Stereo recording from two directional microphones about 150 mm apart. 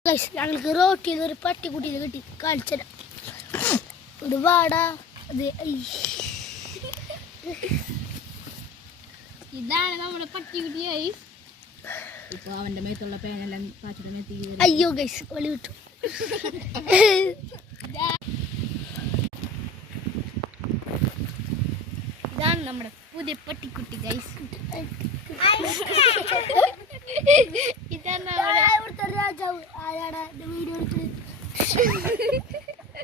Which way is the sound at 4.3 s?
15° left (ahead or behind).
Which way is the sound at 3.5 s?
10° left (ahead or behind).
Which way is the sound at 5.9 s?
5° left (ahead or behind).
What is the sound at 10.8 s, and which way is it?
Speech, 30° right (ahead or behind).